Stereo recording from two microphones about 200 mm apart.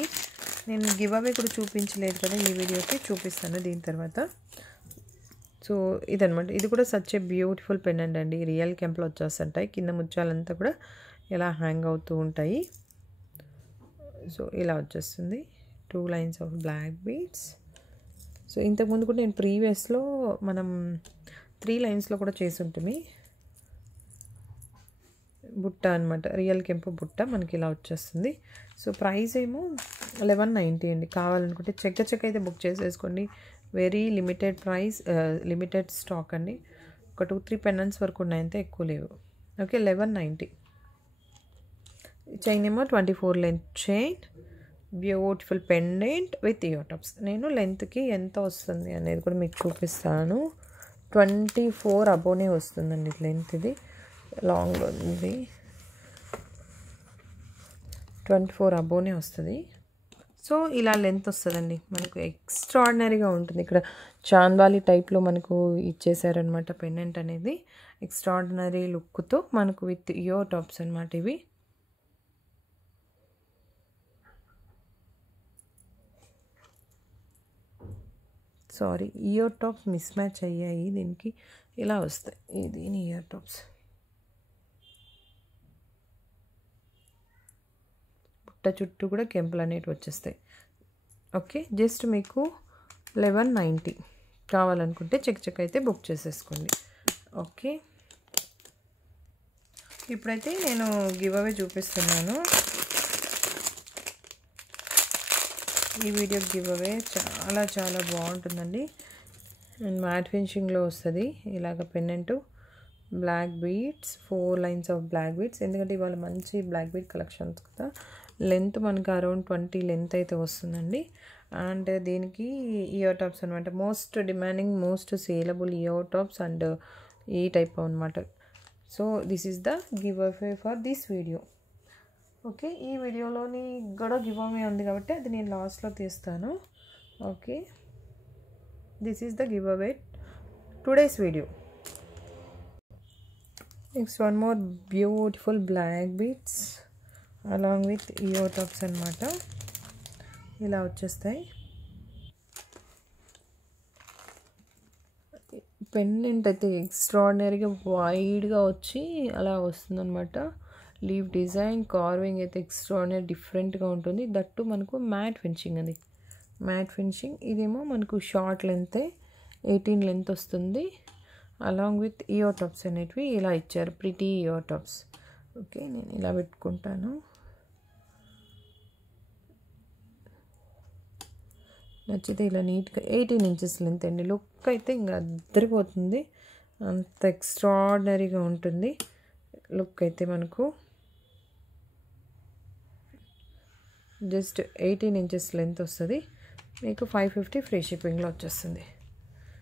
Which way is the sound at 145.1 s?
25° right (ahead or behind).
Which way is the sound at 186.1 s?
30° right (ahead or behind).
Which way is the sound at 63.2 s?
10° left (ahead or behind).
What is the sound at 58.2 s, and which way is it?
Speech, 10° right (ahead or behind).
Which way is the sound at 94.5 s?
Centre (ahead or behind).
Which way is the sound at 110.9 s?
Centre (ahead or behind).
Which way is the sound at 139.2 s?
Centre (ahead or behind).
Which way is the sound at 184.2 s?
Centre (ahead or behind).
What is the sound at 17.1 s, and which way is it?
Speech, 15° right (ahead or behind).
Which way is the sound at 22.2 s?
5° right (ahead or behind).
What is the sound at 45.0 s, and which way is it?
Speech, centre (ahead or behind).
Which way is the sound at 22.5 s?
20° right (ahead or behind).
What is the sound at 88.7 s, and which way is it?
Speech, 5° left (ahead or behind).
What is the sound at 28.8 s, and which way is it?
Speech, 15° left (ahead or behind).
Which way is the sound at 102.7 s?
15° right (ahead or behind).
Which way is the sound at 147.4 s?
20° right (ahead or behind).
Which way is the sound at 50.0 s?
15° right (ahead or behind).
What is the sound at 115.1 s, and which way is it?
Speech, 15° right (ahead or behind).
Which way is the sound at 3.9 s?
15° right (ahead or behind).